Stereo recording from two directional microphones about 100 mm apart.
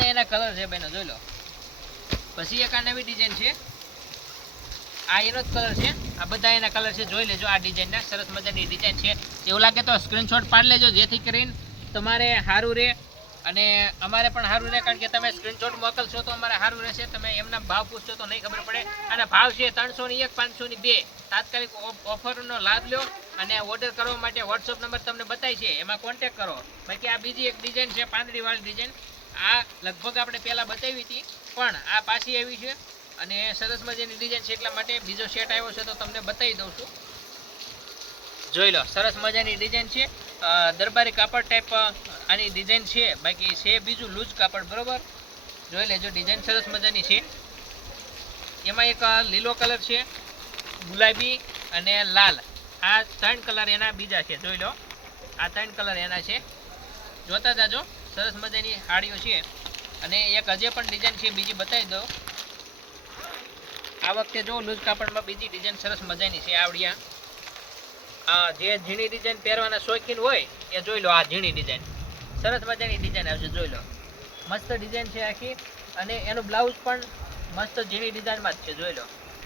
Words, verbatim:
એના કલર છે બેનો જોઈ લો. પછી એક આ નવી ડિઝાઇન છે, આ એનો જ કલર છે, આ બધા એના કલર છે. જોઈ લેજો આ ડિઝાઇનના, સરસ મજાની ડિઝાઇન છે. એવું લાગે તો સ્ક્રીનશોટ પાડી લેજો, જેથી કરીને તમારે સારું રહે અને અમારે પણ સારું રહે. કારણ કે તમે સ્ક્રીનશોટ મોકલશો તો અમારે સારું રહેશે. તમે એમના ભાવ પૂછશો તો નહીં ખબર પડે. અને ભાવ છે ત્રણસો ની એક, પાંચસો ની બે. તાત્કાલિક ઓફરનો લાભ લો અને ઓર્ડર કરવા માટે વોટ્સઅપ નંબર તમને બતાવી છે, એમાં કોન્ટેક કરો. બાકી આ બીજી એક ડિઝાઇન છે, પાંદડીવાળી ડિઝાઇન. આ લગભગ આપણે પહેલાં બતાવી હતી, પણ આ પાછી આવી છે અને સરસ મજાની ડિઝાઇન છે, એટલા માટે બીજો સેટ આવ્યો છે તો તમને બતાવી દઉં છું. જોઈ લો, સરસ મજાની ડિઝાઇન છે, દરબારી કાપડ ટાઈપ આની ડિઝાઇન છે. બાકી છે બીજું લૂઝ કાપડ, બરોબર. જોઈ લેજો, ડિઝાઇન સરસ મજાની છે. એમાં એક લીલો કલર છે, ગુલાબી અને લાલ. આ ત્રણ કલર એના બીજા છે. જોઈ લો, આ ત્રણ કલર એના છે. જોતા જાજો, સરસ મજાની સાડીઓ છે. અને એક હજે પણ ડિઝાઇન છે, બીજી બતાવી દો. આ વખતે જો લૂઝ કાપડમાં બીજી ડિઝાઇન સરસ મજાની છે. આવડિયા આ જે ઝીણી ડિઝાઇન પહેરવાના શોખીન હોય એ જોઈ લો, આ ઝીણી ડિઝાઇન સરસ મજાની ડિઝાઇન આવશે. જોઈ લો, મસ્ત ડિઝાઇન છે આખી. અને એનું બ્લાઉઝ પણ મસ્ત ઝીણી ડિઝાઇનમાં જ છે. જોઈ લો,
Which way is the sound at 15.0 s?
5° left (ahead or behind).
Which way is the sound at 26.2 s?
25° left (ahead or behind).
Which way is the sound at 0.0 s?
15° left (ahead or behind).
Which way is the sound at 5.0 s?
10° left (ahead or behind).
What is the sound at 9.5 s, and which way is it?
Speech, 25° left (ahead or behind).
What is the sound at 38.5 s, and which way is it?
Speech, 5° left (ahead or behind).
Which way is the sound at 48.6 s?
5° left (ahead or behind).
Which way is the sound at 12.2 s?
15° left (ahead or behind).